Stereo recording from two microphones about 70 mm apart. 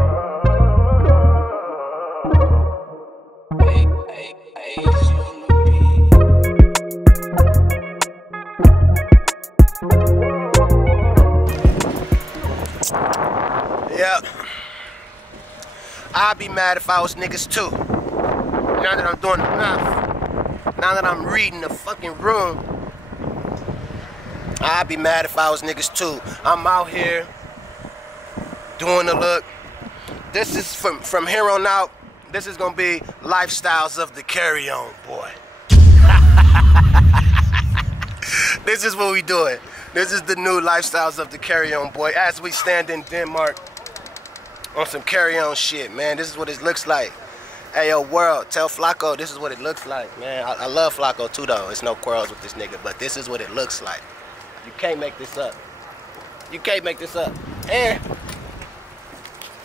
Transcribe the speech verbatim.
Yep. I'd be mad if I was niggas too. Now that I'm doing enough, now that I'm reading the fucking room, I'd be mad if I was niggas too. I'm out here doing the look. This is from, from here on out, this is gonna be Lifestyles of the Carry On Boy. This is what we doing. This is the new Lifestyles of the Carry On Boy as we stand in Denmark on some carry on shit, man. This is what it looks like. Hey, yo, world, tell Flacco this is what it looks like, man. I, I love Flacco too, though. It's no quarrels with this nigga, but this is what it looks like. You can't make this up. You can't make this up. And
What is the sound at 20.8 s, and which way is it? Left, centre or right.
Speech, centre.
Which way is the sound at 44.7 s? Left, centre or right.
Centre.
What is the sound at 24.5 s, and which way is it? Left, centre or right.
Speech, centre.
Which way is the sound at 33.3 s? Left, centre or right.
Centre.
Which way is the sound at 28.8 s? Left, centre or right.
Centre.